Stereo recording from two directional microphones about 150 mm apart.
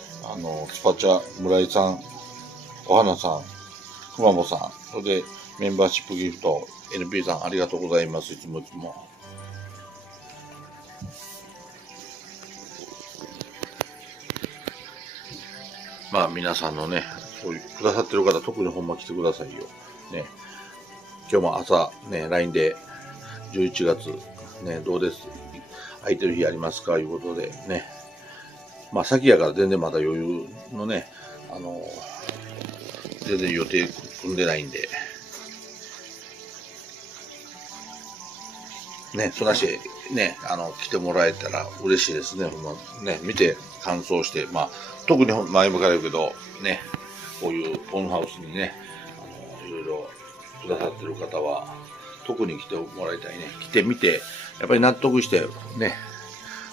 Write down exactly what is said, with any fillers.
あの、スパチャ、村井さん、お花さん、くまもさん、それでメンバーシップギフト、エヌピー さんありがとうございます。いつもいつも。まあ皆さんのね、そういうくださってる方、特にほんま来てくださいよ。ね。今日も朝ね、ライン でじゅういちがつ、ね、どうです空いてる日ありますかいうことでね。まあ先やから全然まだ余裕のね、あの、全然予定組んでないんで。ね、そんなし、ね、あの、来てもらえたら嬉しいですね。ほんまね、見て感想して、まあ、特に前もから言うけど、ね、こういうポンハウスにね、あの、いろいろくださってる方は、特に来てもらいたいね。来てみて、やっぱり納得して、ね、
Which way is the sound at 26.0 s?
10° right (ahead or behind).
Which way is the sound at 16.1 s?
10° left (ahead or behind).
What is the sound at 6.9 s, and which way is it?
Speech, 5° right (ahead or behind).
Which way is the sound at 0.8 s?
20° right (ahead or behind).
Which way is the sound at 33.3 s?
5° left (ahead or behind).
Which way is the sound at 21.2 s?
5° right (ahead or behind).